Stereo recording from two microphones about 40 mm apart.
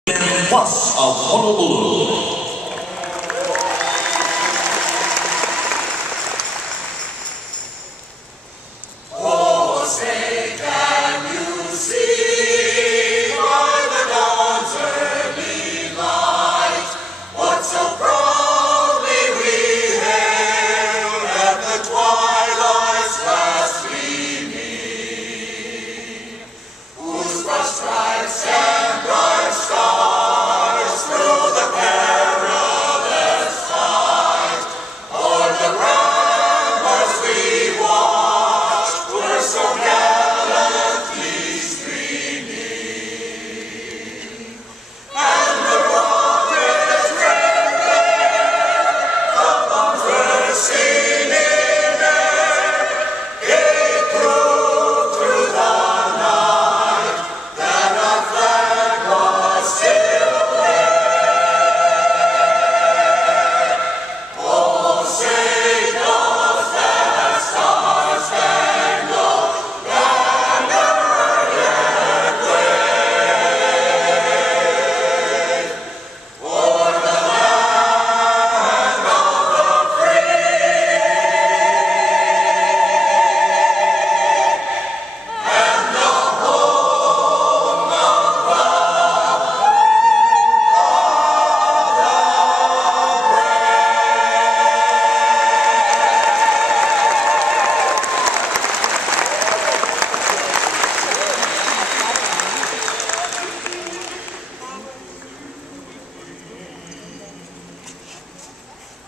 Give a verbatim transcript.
Plus of Honolulu.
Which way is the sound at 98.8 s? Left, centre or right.
Right.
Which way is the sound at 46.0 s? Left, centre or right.
Centre.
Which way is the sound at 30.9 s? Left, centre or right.
Centre.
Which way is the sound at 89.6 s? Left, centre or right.
Centre.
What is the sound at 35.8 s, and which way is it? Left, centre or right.
Choir, centre.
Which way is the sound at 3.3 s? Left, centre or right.
Right.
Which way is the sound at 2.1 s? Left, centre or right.
Centre.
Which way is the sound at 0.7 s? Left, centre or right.
Left.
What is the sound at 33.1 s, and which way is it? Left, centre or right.
Music, centre.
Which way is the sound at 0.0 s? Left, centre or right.
Centre.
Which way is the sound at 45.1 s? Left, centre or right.
Centre.